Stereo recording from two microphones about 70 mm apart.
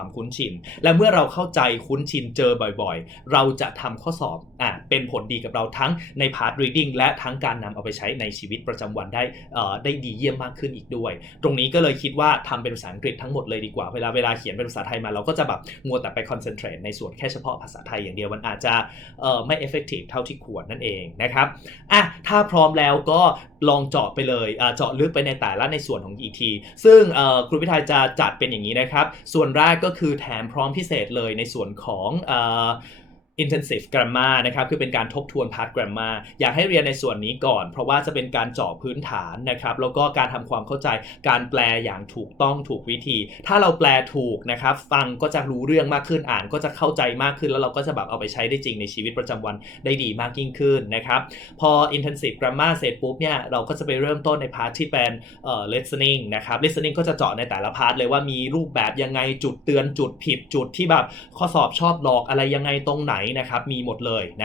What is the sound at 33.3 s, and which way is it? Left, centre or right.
Speech, left.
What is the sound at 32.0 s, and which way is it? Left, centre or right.
Mantra, left.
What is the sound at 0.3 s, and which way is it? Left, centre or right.
Speech, left.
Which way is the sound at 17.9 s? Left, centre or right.
Left.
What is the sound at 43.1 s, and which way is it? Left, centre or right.
Speech, left.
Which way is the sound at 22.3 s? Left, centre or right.
Left.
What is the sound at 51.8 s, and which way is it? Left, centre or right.
Speech, left.